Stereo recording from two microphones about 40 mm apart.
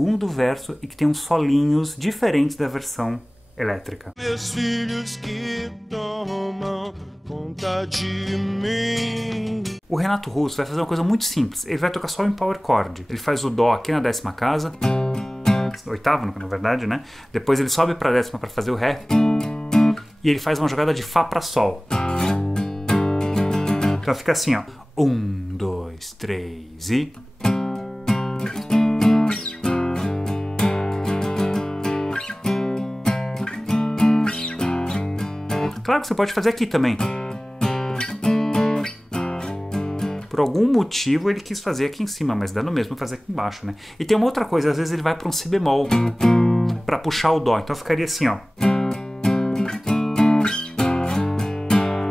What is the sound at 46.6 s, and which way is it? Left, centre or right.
Speech, centre.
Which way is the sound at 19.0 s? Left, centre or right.
Centre.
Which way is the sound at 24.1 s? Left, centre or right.
Centre.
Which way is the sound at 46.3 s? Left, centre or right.
Left.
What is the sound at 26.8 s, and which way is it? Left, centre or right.
Guitar, centre.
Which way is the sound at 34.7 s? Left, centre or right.
Centre.